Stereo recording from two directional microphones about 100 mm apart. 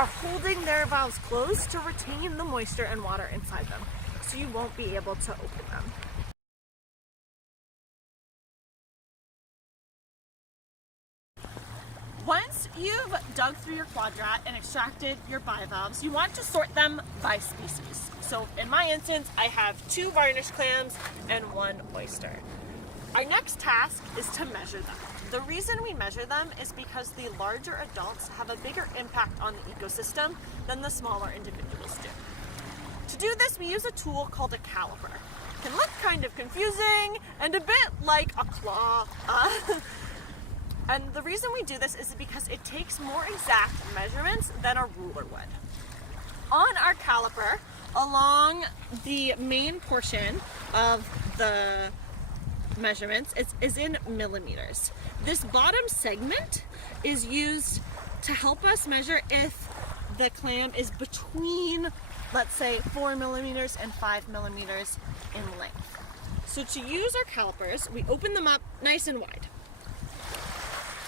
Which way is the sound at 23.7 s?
25° right (ahead or behind).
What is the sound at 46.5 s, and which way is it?
Speech, 25° right (ahead or behind).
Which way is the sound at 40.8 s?
30° right (ahead or behind).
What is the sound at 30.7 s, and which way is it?
Speech, 30° right (ahead or behind).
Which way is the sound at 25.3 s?
30° right (ahead or behind).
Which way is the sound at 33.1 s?
30° right (ahead or behind).